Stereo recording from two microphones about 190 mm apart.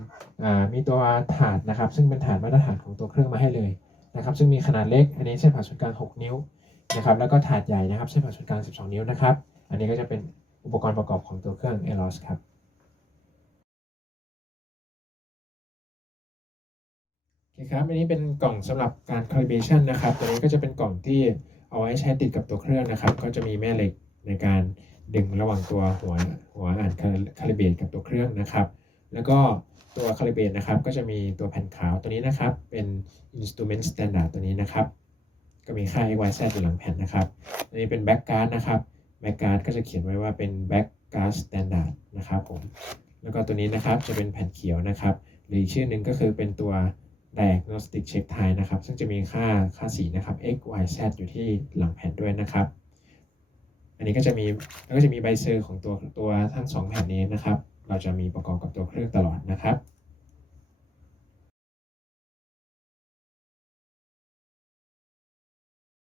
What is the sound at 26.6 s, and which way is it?
Speech, 35° left (ahead or behind).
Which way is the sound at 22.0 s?
35° left (ahead or behind).